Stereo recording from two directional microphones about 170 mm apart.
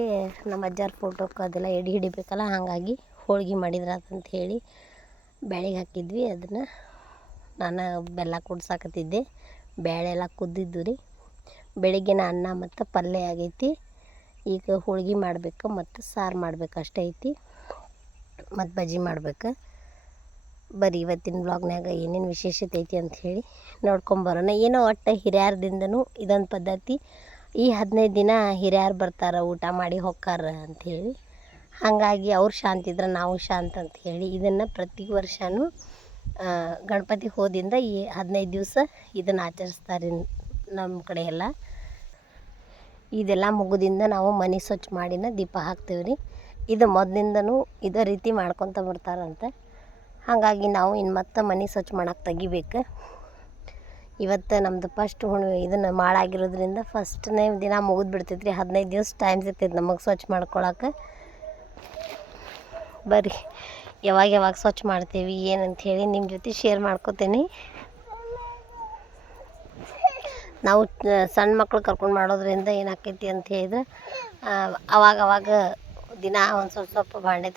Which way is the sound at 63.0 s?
5° left (ahead or behind).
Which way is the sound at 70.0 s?
20° right (ahead or behind).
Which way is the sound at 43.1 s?
Centre (ahead or behind).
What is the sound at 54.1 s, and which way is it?
A woman's voice, centre (ahead or behind).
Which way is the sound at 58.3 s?
Centre (ahead or behind).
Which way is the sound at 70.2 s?
5° left (ahead or behind).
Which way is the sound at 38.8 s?
10° right (ahead or behind).